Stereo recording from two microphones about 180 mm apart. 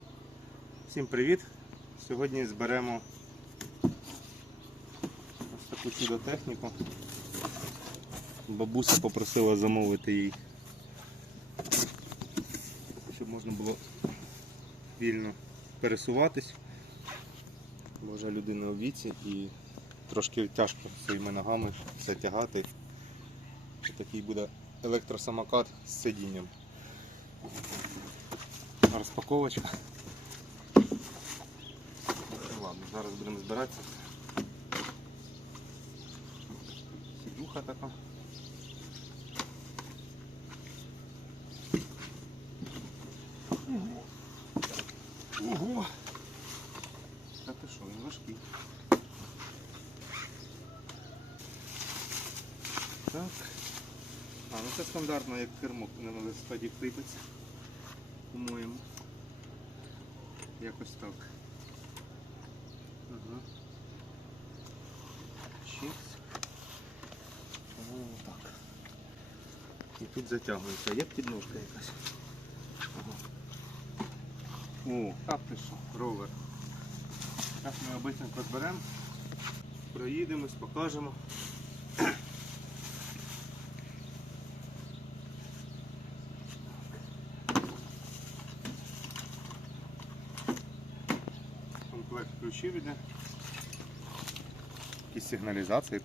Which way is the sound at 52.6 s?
10° right (ahead or behind).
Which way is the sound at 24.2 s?
45° right (ahead or behind).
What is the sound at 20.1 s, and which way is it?
Speech, 35° right (ahead or behind).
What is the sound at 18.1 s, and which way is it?
Speech, 55° right (ahead or behind).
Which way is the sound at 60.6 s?
10° right (ahead or behind).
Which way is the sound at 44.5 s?
5° right (ahead or behind).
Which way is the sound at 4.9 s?
5° right (ahead or behind).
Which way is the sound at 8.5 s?
30° right (ahead or behind).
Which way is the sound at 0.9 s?
10° right (ahead or behind).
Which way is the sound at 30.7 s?
Centre (ahead or behind).